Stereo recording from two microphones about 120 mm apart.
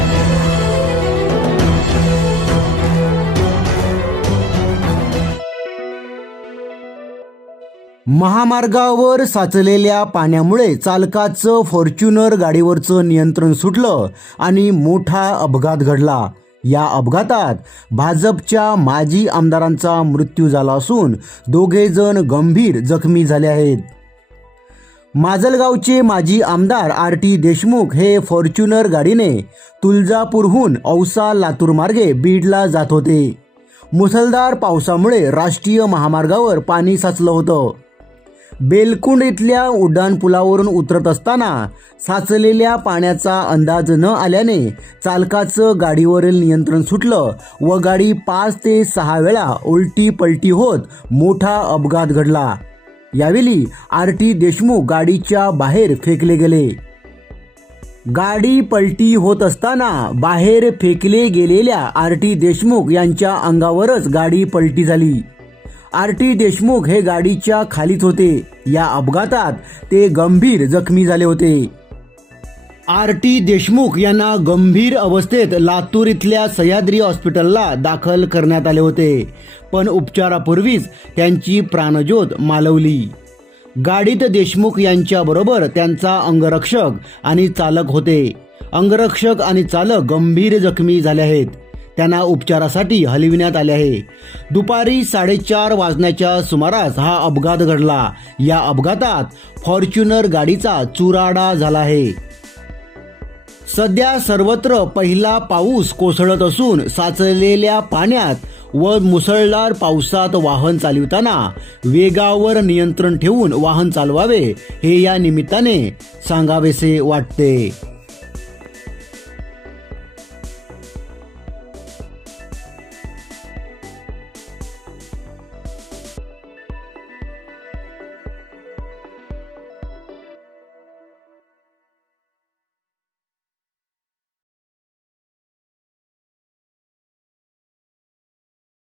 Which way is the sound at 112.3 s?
65° right (ahead or behind).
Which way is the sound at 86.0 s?
65° right (ahead or behind).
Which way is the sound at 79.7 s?
60° right (ahead or behind).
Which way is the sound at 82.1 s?
55° right (ahead or behind).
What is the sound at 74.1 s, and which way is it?
Speech, 65° right (ahead or behind).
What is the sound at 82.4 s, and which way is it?
Speech, 65° right (ahead or behind).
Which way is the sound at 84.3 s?
15° right (ahead or behind).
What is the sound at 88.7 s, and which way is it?
Speech, 65° right (ahead or behind).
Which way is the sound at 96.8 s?
65° right (ahead or behind).